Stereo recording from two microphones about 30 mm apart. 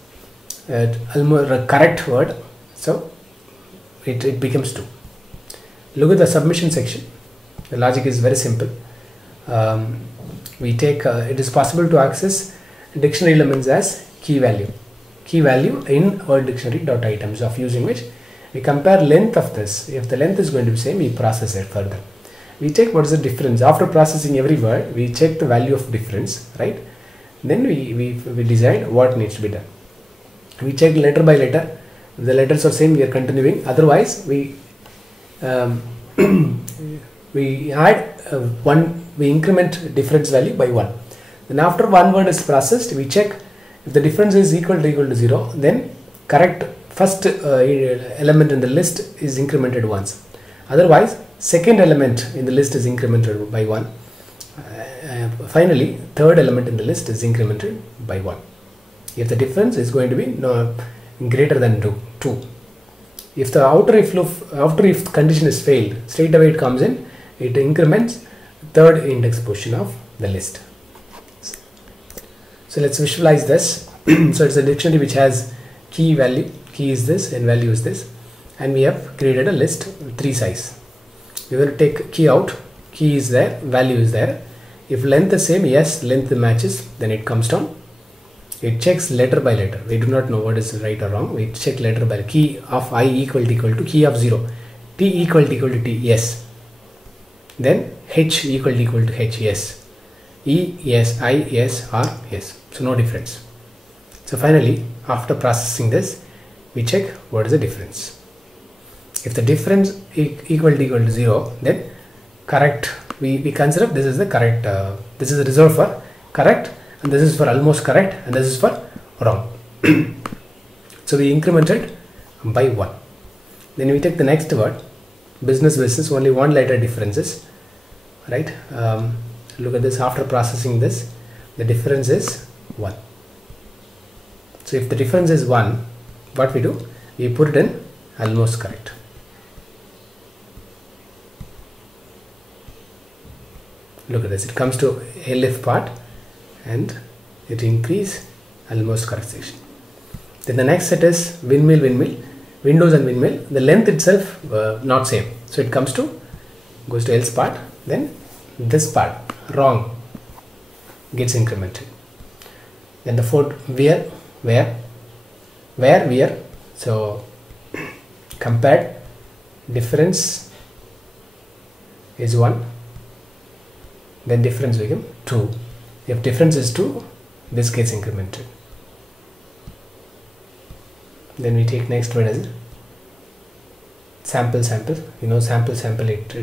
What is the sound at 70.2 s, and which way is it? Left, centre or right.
Speech, centre.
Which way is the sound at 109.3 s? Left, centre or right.
Centre.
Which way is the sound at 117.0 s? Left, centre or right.
Centre.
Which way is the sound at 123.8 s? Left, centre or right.
Centre.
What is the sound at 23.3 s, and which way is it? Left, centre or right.
Speech, centre.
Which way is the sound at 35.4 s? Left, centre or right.
Centre.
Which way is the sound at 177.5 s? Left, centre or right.
Centre.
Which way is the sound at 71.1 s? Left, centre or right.
Right.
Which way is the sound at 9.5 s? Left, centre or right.
Centre.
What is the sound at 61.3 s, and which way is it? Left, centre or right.
Speech, centre.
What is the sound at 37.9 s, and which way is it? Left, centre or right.
Speech, centre.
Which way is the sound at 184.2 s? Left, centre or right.
Centre.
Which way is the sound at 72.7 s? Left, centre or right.
Centre.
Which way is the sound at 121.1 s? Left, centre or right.
Centre.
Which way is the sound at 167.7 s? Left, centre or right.
Centre.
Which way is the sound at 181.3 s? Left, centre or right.
Centre.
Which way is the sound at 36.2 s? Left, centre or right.
Centre.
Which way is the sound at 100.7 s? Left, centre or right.
Centre.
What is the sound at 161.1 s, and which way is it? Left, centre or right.
Speech, centre.